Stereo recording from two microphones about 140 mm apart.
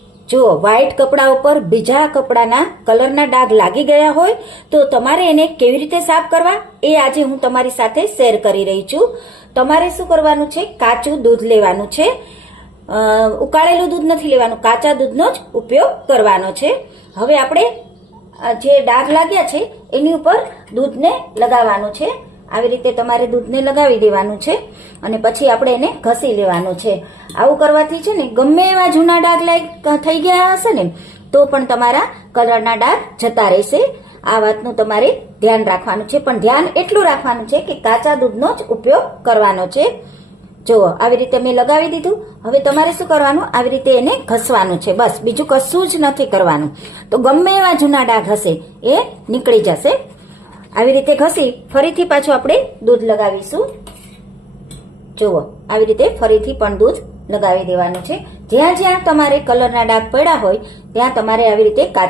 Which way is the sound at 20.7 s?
10° right (ahead or behind).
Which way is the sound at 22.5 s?
20° right (ahead or behind).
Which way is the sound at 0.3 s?
35° right (ahead or behind).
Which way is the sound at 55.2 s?
30° right (ahead or behind).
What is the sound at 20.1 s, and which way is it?
A woman's voice, 15° right (ahead or behind).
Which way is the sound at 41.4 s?
25° right (ahead or behind).